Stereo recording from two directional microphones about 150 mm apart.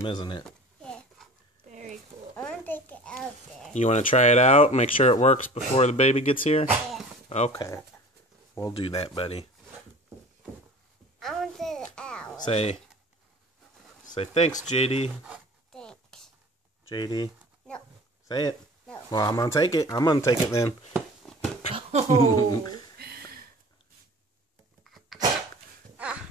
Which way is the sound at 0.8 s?
5° left (ahead or behind).